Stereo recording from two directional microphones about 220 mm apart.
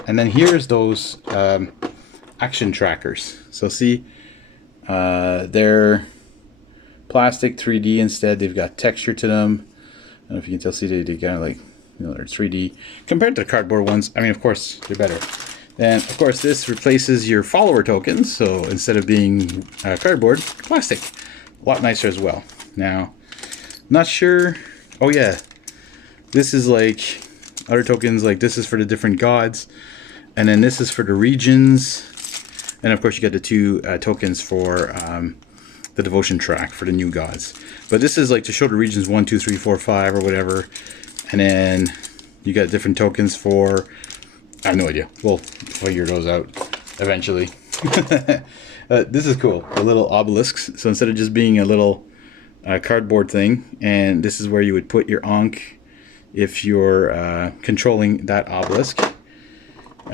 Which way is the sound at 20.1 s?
45° left (ahead or behind).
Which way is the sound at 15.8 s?
50° left (ahead or behind).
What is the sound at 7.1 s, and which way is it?
Speech, 25° left (ahead or behind).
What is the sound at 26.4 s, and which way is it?
Speech, 45° left (ahead or behind).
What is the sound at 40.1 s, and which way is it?
Speech, 50° left (ahead or behind).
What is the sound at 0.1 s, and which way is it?
Speech, 55° left (ahead or behind).